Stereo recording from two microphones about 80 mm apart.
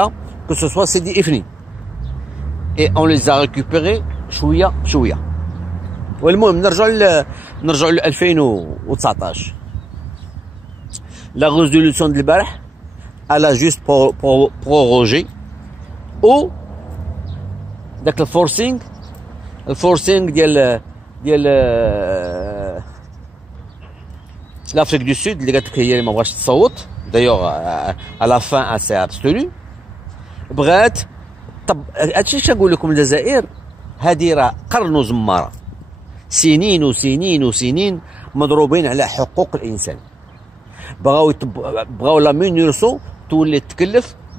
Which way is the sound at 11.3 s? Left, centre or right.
Centre.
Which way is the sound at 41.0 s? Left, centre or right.
Right.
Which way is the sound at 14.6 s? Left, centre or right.
Centre.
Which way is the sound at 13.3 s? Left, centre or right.
Right.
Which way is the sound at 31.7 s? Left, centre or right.
Right.